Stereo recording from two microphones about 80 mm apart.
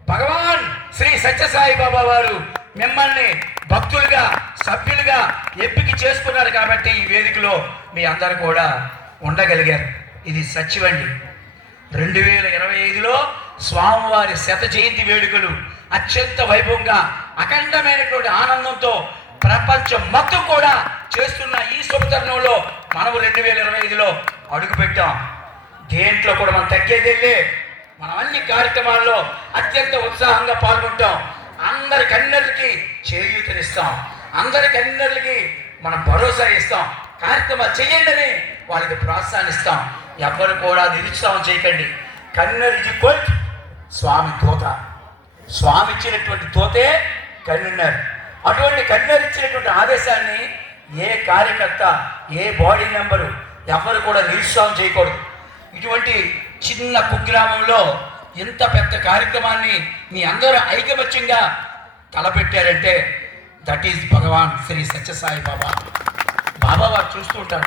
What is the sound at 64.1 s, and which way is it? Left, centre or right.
A man's voice, right.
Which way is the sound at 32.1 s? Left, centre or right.
Right.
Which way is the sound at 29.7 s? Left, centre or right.
Centre.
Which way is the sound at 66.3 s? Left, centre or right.
Right.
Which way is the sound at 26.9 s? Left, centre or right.
Right.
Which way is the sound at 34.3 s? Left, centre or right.
Right.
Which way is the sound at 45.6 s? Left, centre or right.
Centre.